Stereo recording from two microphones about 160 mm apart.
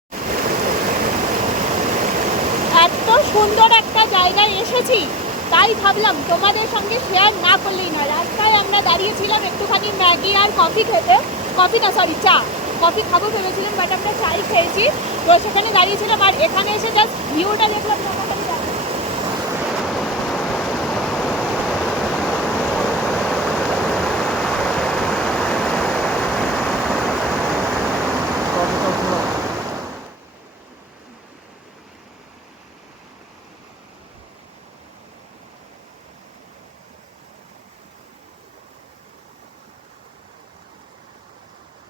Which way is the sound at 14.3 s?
30° left (ahead or behind).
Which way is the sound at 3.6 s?
35° left (ahead or behind).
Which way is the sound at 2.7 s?
35° left (ahead or behind).